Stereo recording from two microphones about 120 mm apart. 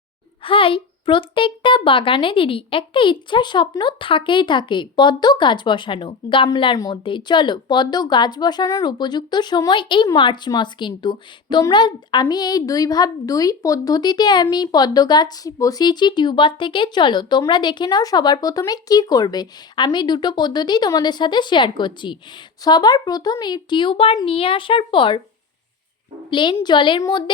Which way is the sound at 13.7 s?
30° left (ahead or behind).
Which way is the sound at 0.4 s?
50° left (ahead or behind).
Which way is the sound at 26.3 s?
40° left (ahead or behind).